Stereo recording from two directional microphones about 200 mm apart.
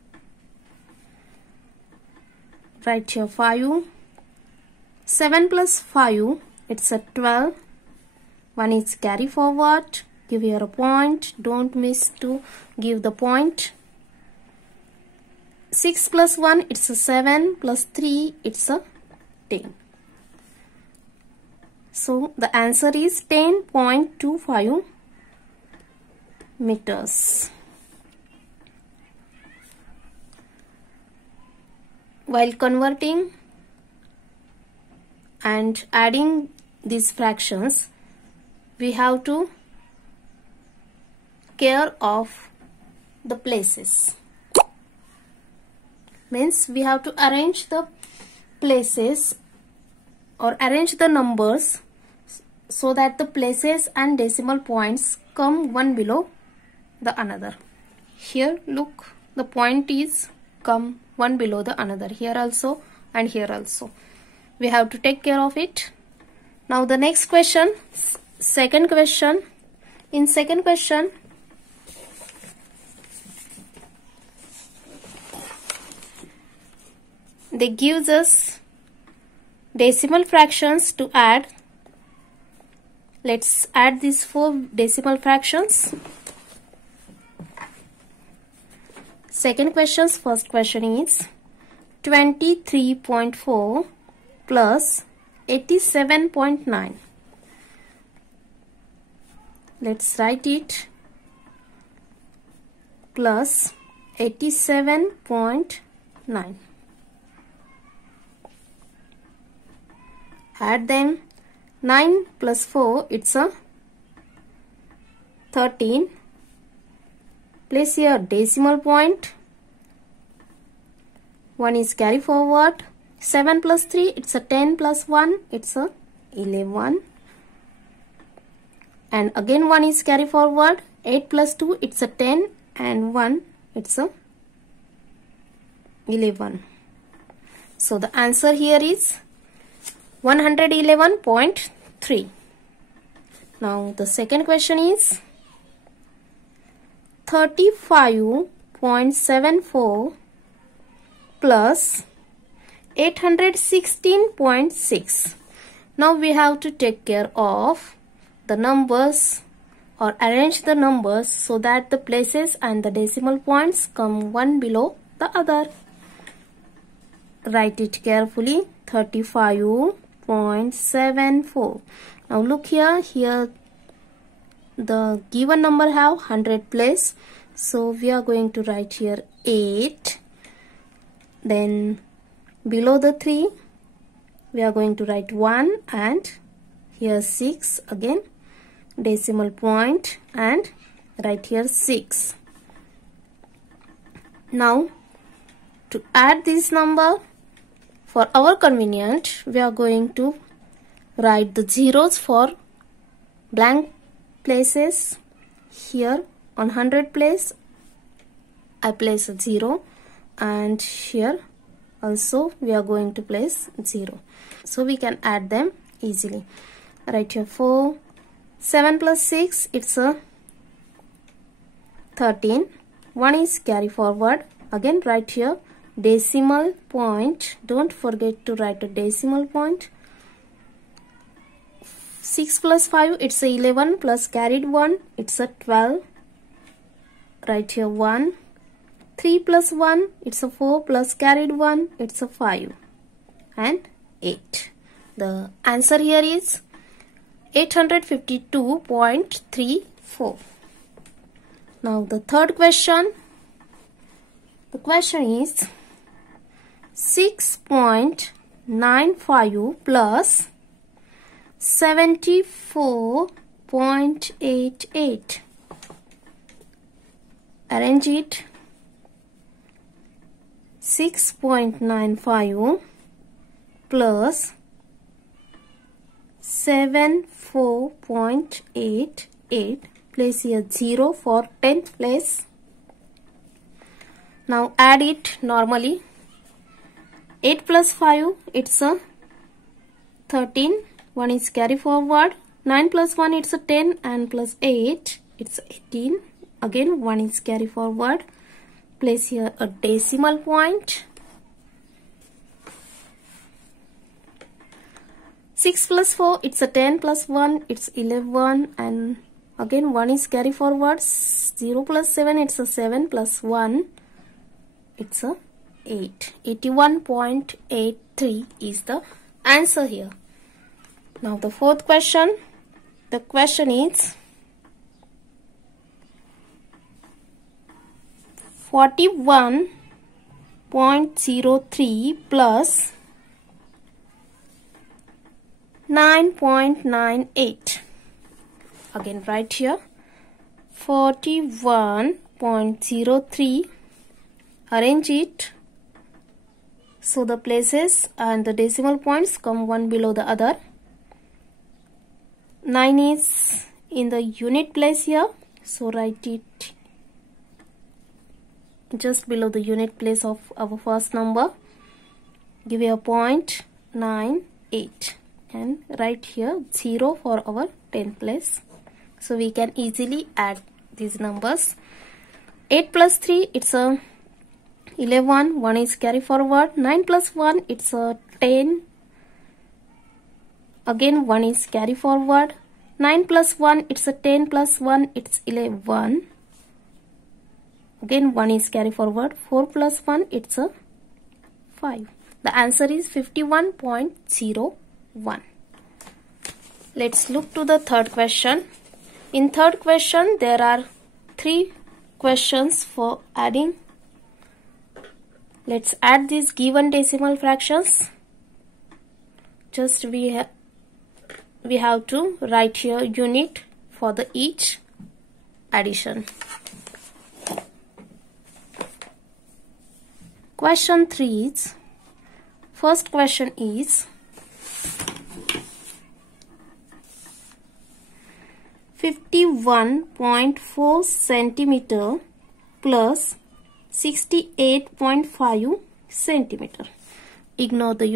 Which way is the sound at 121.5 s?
15° right (ahead or behind).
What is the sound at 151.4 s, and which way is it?
A woman's voice, 15° right (ahead or behind).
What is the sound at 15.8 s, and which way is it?
A woman's voice, 15° right (ahead or behind).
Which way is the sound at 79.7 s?
Centre (ahead or behind).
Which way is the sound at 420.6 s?
15° right (ahead or behind).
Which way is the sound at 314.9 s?
10° right (ahead or behind).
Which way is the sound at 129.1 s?
15° right (ahead or behind).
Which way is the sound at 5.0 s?
15° right (ahead or behind).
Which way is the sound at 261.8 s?
15° right (ahead or behind).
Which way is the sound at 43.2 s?
20° left (ahead or behind).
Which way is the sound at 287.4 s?
10° right (ahead or behind).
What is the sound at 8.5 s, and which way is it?
A woman's voice, 15° right (ahead or behind).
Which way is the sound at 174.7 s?
20° right (ahead or behind).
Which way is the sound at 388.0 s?
5° right (ahead or behind).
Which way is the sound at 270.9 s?
15° right (ahead or behind).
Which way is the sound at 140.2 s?
10° right (ahead or behind).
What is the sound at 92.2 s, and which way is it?
Speech, 15° right (ahead or behind).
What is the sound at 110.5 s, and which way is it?
Speech, 15° right (ahead or behind).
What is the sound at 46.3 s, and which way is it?
A woman's voice, 15° left (ahead or behind).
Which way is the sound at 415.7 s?
15° right (ahead or behind).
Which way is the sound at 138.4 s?
15° right (ahead or behind).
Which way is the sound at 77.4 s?
5° right (ahead or behind).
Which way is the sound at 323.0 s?
15° right (ahead or behind).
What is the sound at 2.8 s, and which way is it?
A woman's voice, 15° right (ahead or behind).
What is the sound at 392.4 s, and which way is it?
Speech, 10° right (ahead or behind).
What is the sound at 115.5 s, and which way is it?
Speech, 15° right (ahead or behind).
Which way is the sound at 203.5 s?
20° right (ahead or behind).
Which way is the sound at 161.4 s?
10° right (ahead or behind).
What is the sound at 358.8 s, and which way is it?
Speech, 10° right (ahead or behind).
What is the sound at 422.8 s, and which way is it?
Speech, 10° right (ahead or behind).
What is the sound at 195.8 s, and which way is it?
A woman's voice, 15° right (ahead or behind).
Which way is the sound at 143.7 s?
20° right (ahead or behind).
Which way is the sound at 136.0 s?
15° right (ahead or behind).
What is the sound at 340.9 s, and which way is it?
Speech, 5° right (ahead or behind).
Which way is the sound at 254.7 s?
25° left (ahead or behind).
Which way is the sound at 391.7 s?
5° right (ahead or behind).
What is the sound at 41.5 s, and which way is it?
Speech, centre (ahead or behind).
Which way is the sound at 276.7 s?
10° right (ahead or behind).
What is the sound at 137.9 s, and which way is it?
Speech, 15° right (ahead or behind).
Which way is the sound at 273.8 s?
10° right (ahead or behind).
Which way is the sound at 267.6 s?
15° right (ahead or behind).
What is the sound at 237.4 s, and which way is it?
Speech, 15° right (ahead or behind).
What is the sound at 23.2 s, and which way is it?
Speech, 10° right (ahead or behind).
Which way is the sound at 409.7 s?
10° right (ahead or behind).